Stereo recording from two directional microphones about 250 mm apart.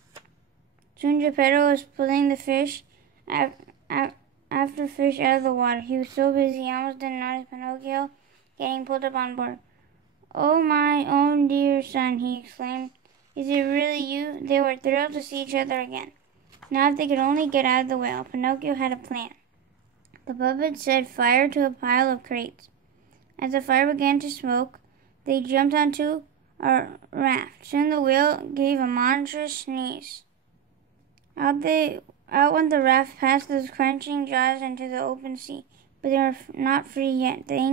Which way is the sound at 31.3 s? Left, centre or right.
Right.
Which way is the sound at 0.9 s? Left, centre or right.
Right.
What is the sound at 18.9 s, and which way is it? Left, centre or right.
Speech, right.